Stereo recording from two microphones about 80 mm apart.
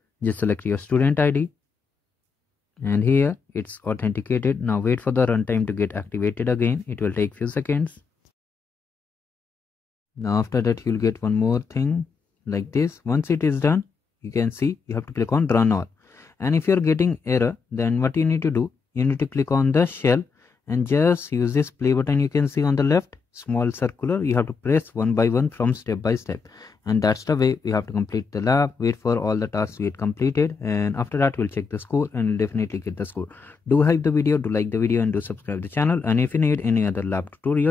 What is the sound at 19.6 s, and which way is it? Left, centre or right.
Speech, left.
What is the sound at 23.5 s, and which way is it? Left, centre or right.
Speech, left.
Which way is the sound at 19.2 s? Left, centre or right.
Left.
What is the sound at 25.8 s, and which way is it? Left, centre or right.
Speech, left.